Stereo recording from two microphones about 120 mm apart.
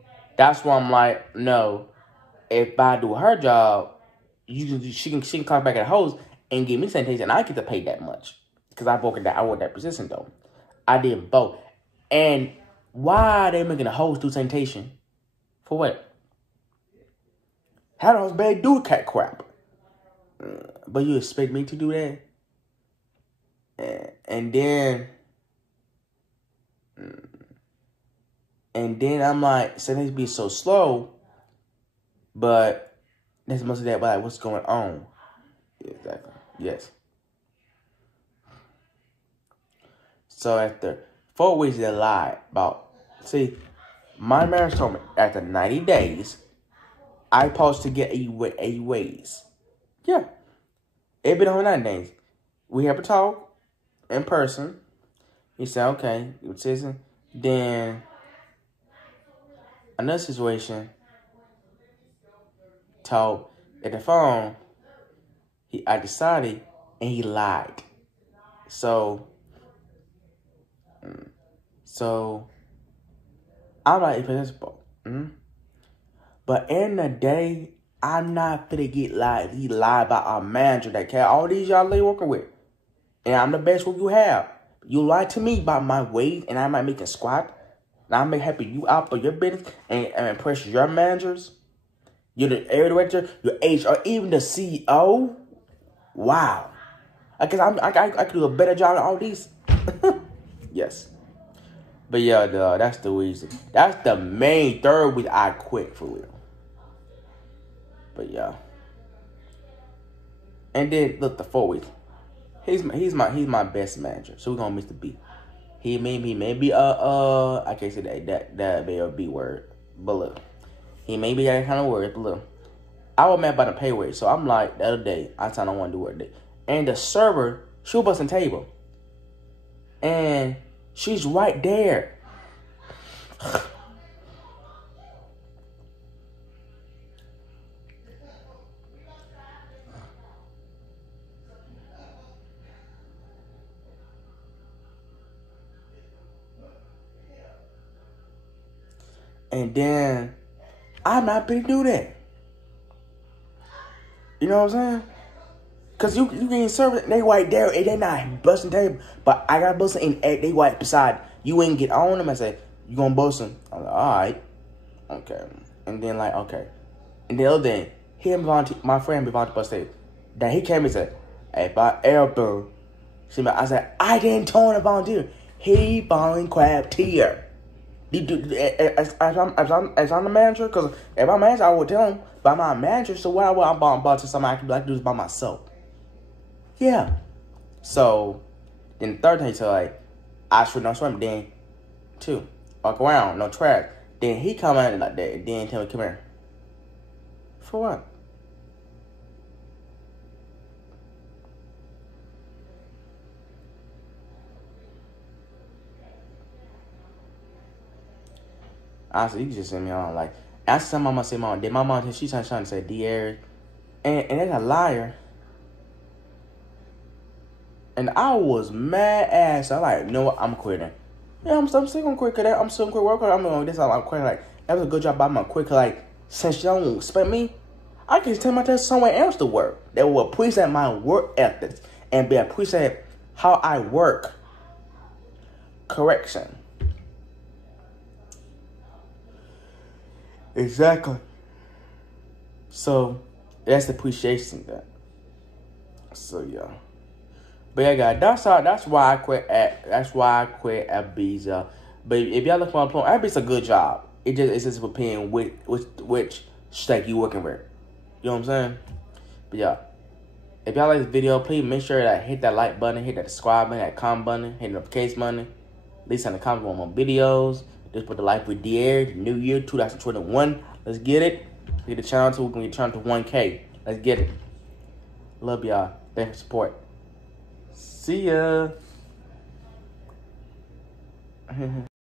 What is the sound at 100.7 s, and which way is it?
Speech, 45° left (ahead or behind).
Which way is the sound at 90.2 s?
20° left (ahead or behind).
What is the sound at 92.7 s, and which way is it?
Speech, 55° left (ahead or behind).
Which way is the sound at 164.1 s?
50° left (ahead or behind).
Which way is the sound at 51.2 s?
50° left (ahead or behind).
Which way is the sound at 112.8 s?
Centre (ahead or behind).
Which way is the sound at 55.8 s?
45° left (ahead or behind).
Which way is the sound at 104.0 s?
Centre (ahead or behind).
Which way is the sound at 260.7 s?
Centre (ahead or behind).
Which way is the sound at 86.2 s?
45° left (ahead or behind).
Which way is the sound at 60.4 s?
30° left (ahead or behind).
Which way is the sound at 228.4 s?
50° left (ahead or behind).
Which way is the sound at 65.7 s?
50° left (ahead or behind).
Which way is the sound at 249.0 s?
Centre (ahead or behind).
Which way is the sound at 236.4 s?
25° left (ahead or behind).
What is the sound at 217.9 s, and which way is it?
Speech, centre (ahead or behind).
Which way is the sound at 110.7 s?
5° left (ahead or behind).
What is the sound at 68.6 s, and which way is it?
Speech, 45° left (ahead or behind).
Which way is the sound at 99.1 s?
50° left (ahead or behind).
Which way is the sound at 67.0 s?
Centre (ahead or behind).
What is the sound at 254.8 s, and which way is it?
Speech, centre (ahead or behind).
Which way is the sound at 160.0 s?
50° left (ahead or behind).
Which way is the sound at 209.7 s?
Centre (ahead or behind).